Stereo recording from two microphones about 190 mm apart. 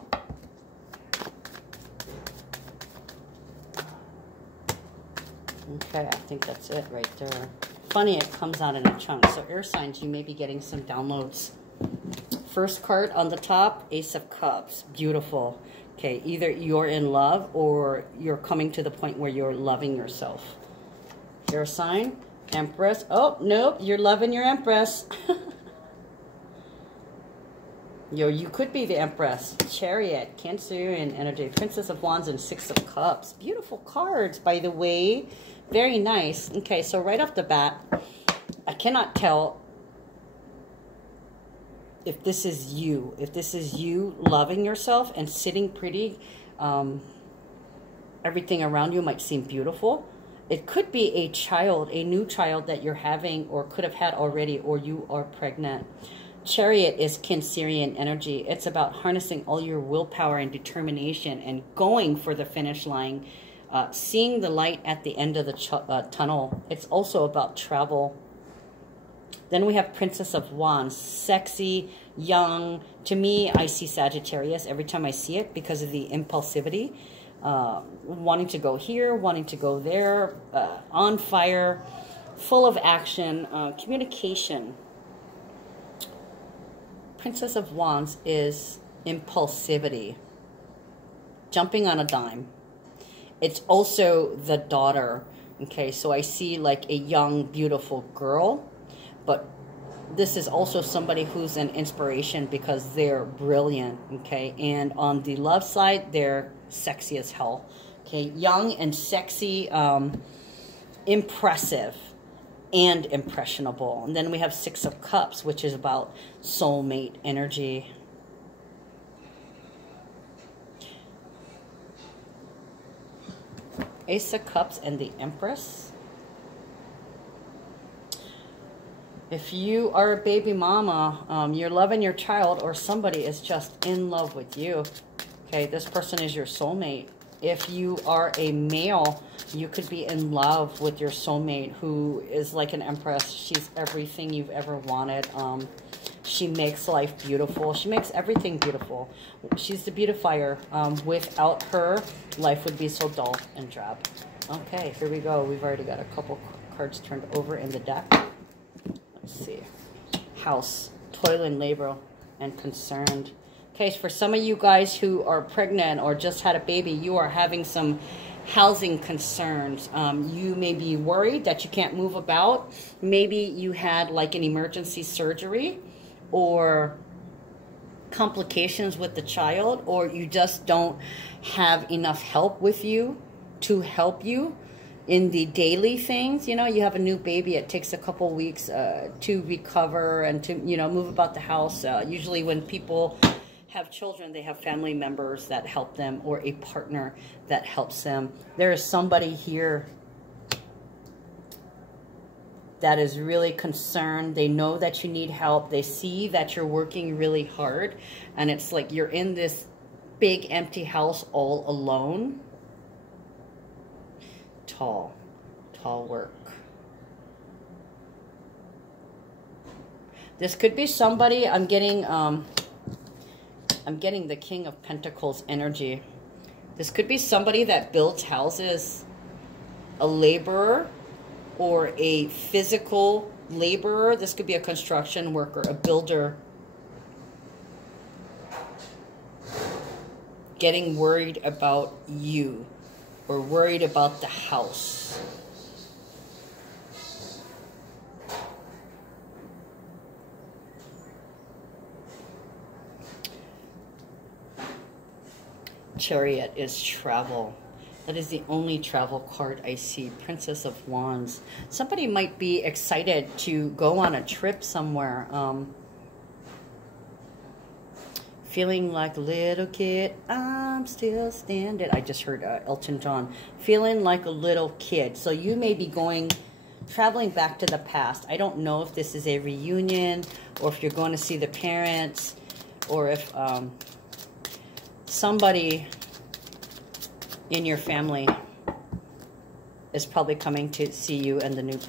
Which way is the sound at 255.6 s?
30° right (ahead or behind).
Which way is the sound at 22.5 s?
30° right (ahead or behind).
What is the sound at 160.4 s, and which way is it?
A woman's voice, 30° right (ahead or behind).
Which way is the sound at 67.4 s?
35° right (ahead or behind).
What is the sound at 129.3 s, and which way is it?
Speech, 30° right (ahead or behind).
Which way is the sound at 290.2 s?
30° right (ahead or behind).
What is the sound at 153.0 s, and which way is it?
Speech, 20° right (ahead or behind).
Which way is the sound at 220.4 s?
35° right (ahead or behind).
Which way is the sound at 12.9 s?
40° right (ahead or behind).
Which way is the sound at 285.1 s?
25° right (ahead or behind).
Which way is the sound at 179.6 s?
40° right (ahead or behind).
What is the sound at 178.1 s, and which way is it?
A woman's voice, 40° right (ahead or behind).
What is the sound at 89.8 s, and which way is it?
Speech, 30° right (ahead or behind).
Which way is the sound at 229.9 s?
40° right (ahead or behind).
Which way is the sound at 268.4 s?
30° right (ahead or behind).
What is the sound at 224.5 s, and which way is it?
Speech, 30° right (ahead or behind).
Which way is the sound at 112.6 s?
35° right (ahead or behind).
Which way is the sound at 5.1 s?
15° right (ahead or behind).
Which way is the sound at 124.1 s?
35° right (ahead or behind).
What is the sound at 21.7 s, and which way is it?
Speech, 30° right (ahead or behind).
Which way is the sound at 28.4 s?
30° right (ahead or behind).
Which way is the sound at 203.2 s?
25° right (ahead or behind).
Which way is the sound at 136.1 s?
30° right (ahead or behind).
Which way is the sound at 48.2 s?
30° right (ahead or behind).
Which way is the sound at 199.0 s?
15° right (ahead or behind).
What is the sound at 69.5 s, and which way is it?
Speech, 35° right (ahead or behind).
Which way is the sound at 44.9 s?
35° right (ahead or behind).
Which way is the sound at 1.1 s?
15° right (ahead or behind).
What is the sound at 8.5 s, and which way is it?
Speech, 25° right (ahead or behind).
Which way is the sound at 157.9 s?
35° right (ahead or behind).